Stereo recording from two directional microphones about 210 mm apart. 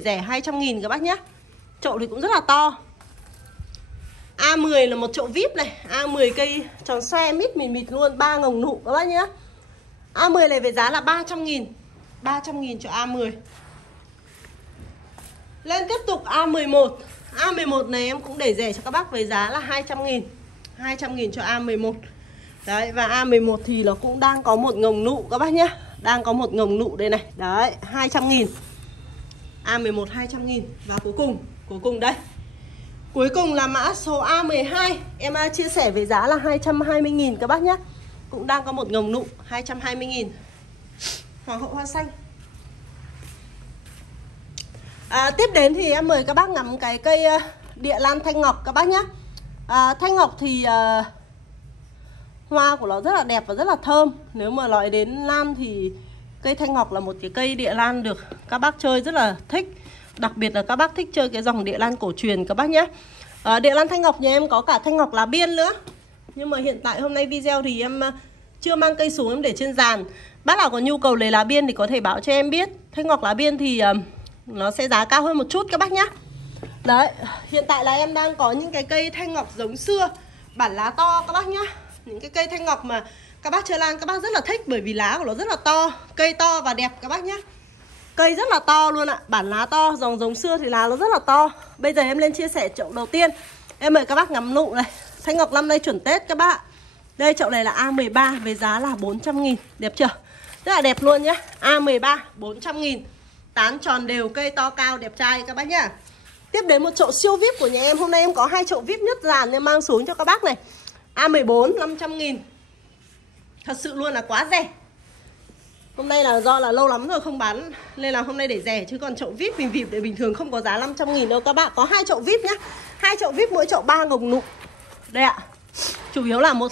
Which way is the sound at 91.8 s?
5° right (ahead or behind).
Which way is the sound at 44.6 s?
10° left (ahead or behind).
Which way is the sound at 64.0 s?
20° left (ahead or behind).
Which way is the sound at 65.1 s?
5° left (ahead or behind).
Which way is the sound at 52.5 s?
20° left (ahead or behind).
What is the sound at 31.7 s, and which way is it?
A man's voice, 5° left (ahead or behind).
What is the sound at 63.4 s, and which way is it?
A man's voice, 5° left (ahead or behind).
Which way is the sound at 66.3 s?
15° right (ahead or behind).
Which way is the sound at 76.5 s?
20° left (ahead or behind).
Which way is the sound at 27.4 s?
15° left (ahead or behind).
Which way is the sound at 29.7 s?
Centre (ahead or behind).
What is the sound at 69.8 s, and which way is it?
A man's voice, 5° left (ahead or behind).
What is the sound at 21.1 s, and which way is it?
A man's voice, centre (ahead or behind).